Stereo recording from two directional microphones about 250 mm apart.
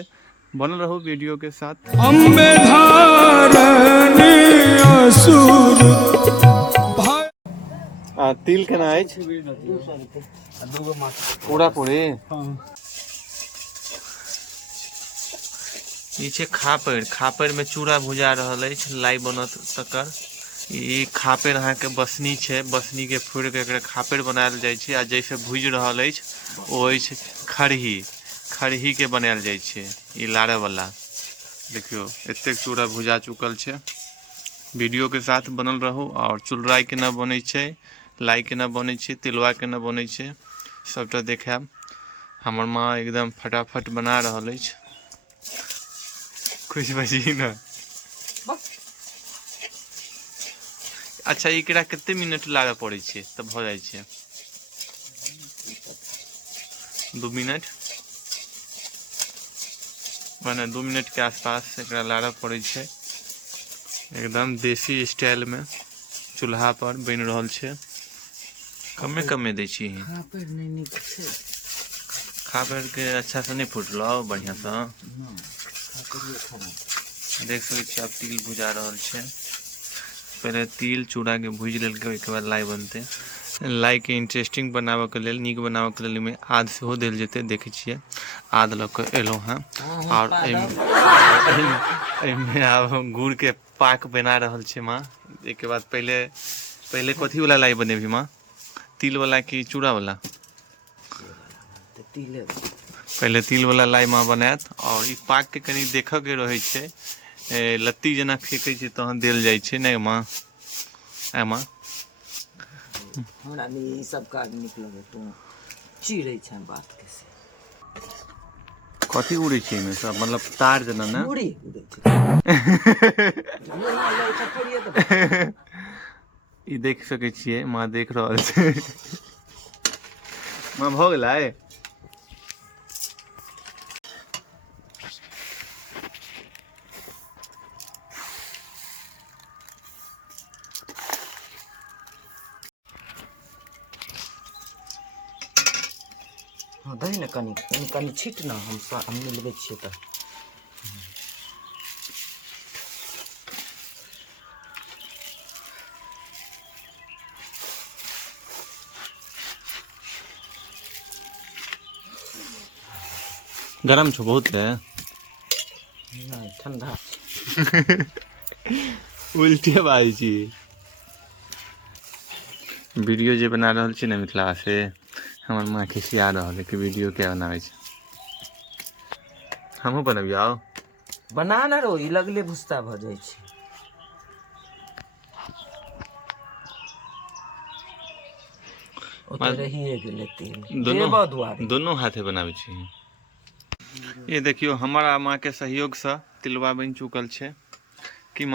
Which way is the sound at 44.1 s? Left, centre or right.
Centre.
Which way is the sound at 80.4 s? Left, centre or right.
Centre.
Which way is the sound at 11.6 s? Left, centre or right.
Centre.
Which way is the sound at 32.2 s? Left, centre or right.
Centre.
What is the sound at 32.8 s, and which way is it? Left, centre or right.
Speech, right.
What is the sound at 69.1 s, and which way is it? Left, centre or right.
Speech, centre.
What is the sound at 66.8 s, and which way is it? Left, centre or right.
Speech, right.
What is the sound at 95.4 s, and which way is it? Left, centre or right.
Speech, centre.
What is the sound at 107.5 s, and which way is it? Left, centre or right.
Speech, centre.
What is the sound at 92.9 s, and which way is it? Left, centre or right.
Speech, right.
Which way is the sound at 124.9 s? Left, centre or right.
Centre.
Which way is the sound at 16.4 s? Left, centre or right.
Centre.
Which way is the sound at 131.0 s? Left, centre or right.
Centre.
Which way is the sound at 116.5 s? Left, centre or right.
Left.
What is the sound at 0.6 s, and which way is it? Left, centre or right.
Speech, centre.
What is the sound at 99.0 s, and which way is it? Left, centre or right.
Speech, centre.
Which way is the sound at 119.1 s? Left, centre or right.
Centre.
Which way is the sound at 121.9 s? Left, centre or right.
Centre.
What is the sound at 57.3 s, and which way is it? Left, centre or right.
Speech, centre.